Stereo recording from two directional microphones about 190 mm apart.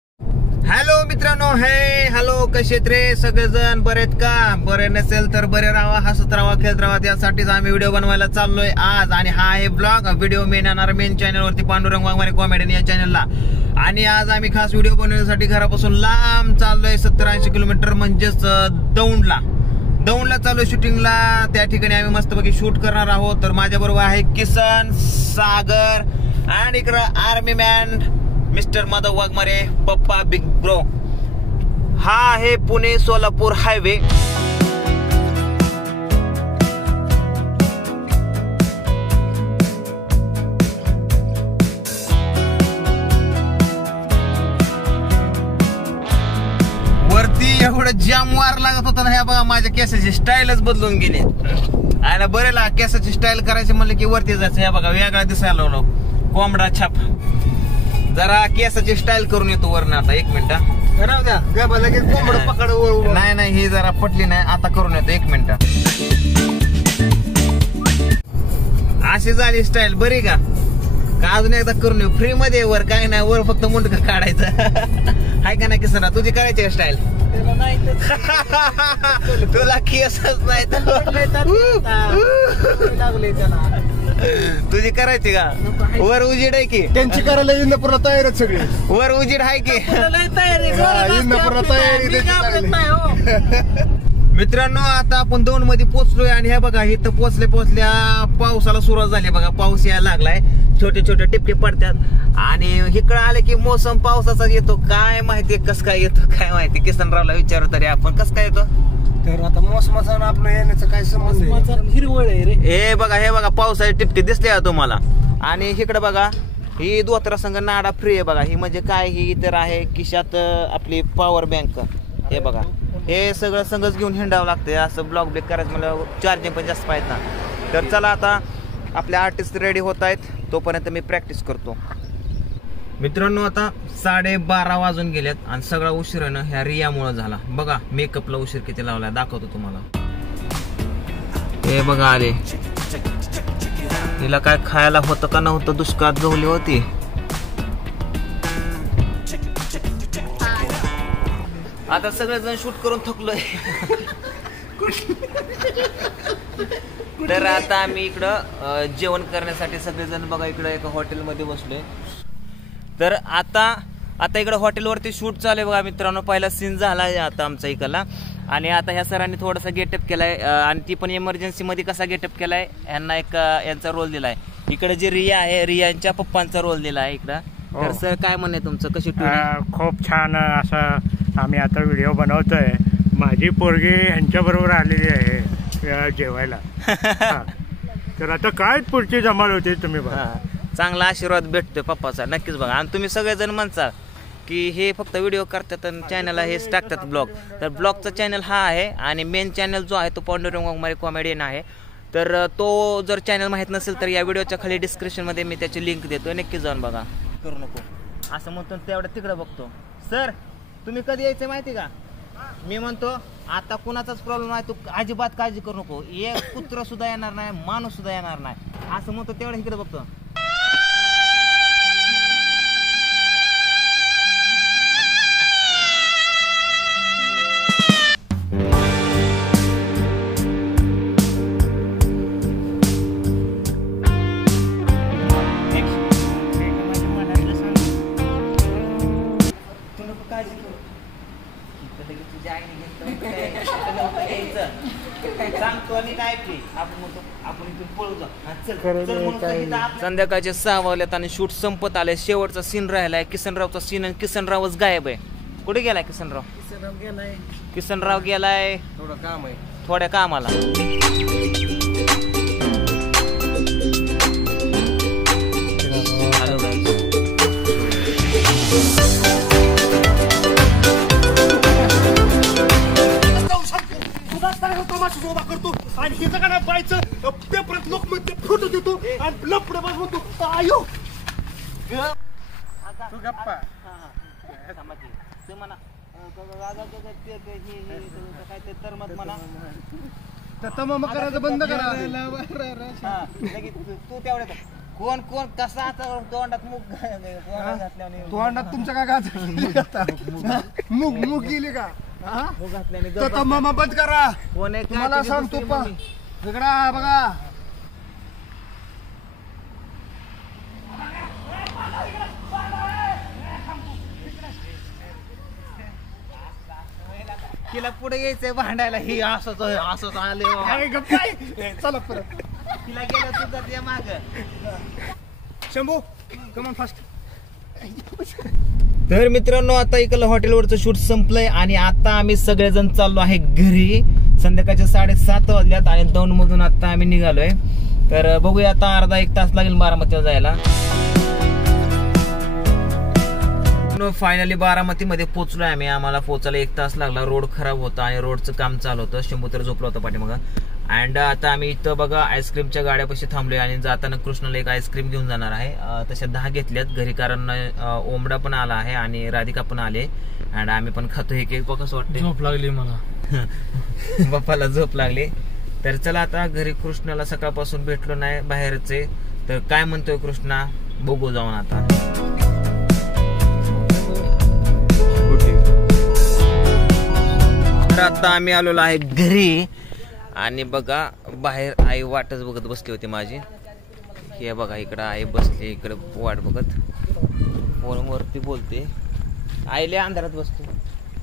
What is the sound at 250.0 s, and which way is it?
Speech, centre (ahead or behind).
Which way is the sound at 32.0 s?
Centre (ahead or behind).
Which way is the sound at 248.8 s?
15° right (ahead or behind).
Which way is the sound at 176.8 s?
5° right (ahead or behind).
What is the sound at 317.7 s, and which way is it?
A man's voice, 10° left (ahead or behind).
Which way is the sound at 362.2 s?
5° left (ahead or behind).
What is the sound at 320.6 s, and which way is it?
Speech, 30° left (ahead or behind).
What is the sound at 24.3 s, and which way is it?
Speech, 40° left (ahead or behind).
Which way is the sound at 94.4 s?
Centre (ahead or behind).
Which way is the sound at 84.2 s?
55° left (ahead or behind).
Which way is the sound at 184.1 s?
10° left (ahead or behind).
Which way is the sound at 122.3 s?
35° left (ahead or behind).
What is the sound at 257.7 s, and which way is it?
Speech, 5° right (ahead or behind).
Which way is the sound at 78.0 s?
45° left (ahead or behind).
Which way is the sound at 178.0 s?
20° right (ahead or behind).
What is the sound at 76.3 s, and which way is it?
Speech, 40° left (ahead or behind).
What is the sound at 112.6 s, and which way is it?
Speech, 5° left (ahead or behind).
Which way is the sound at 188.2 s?
10° left (ahead or behind).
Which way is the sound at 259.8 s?
5° right (ahead or behind).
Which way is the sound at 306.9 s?
20° left (ahead or behind).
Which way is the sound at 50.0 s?
Centre (ahead or behind).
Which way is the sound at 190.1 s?
15° right (ahead or behind).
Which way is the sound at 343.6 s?
Centre (ahead or behind).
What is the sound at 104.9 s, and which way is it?
Speech, 30° left (ahead or behind).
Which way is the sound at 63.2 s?
15° left (ahead or behind).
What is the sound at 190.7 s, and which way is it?
Speech, centre (ahead or behind).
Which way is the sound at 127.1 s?
60° right (ahead or behind).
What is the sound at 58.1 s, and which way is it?
Speech, 5° left (ahead or behind).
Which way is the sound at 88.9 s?
65° left (ahead or behind).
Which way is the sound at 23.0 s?
10° left (ahead or behind).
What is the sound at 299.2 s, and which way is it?
A man's voice, 10° left (ahead or behind).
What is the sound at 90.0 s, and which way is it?
Speech, 30° left (ahead or behind).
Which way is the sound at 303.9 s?
20° left (ahead or behind).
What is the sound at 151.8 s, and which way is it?
Speech, 5° right (ahead or behind).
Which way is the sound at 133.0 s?
5° left (ahead or behind).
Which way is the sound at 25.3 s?
50° left (ahead or behind).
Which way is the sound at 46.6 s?
Centre (ahead or behind).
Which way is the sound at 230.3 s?
Centre (ahead or behind).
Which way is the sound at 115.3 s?
10° left (ahead or behind).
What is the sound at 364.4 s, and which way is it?
Speech, 10° right (ahead or behind).